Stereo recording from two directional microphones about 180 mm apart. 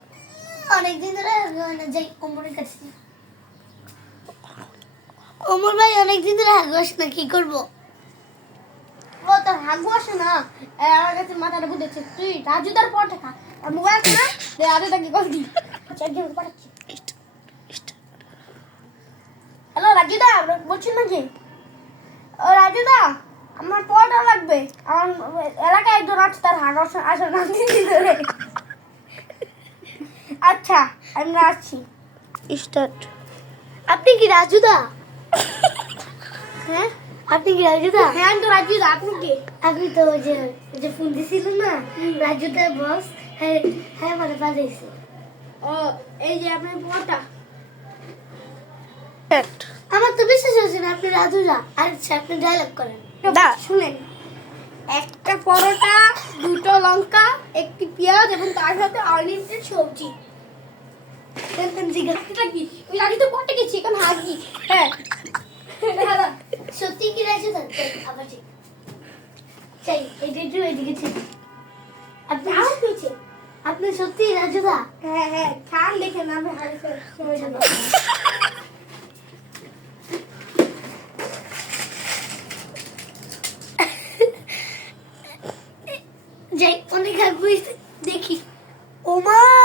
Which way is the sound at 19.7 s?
25° left (ahead or behind).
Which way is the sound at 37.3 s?
20° right (ahead or behind).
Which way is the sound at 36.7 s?
25° left (ahead or behind).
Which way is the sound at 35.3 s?
10° left (ahead or behind).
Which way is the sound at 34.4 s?
25° right (ahead or behind).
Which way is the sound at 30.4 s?
10° left (ahead or behind).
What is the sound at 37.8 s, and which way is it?
A woman's voice, 5° right (ahead or behind).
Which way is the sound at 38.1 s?
15° left (ahead or behind).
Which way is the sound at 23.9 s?
15° left (ahead or behind).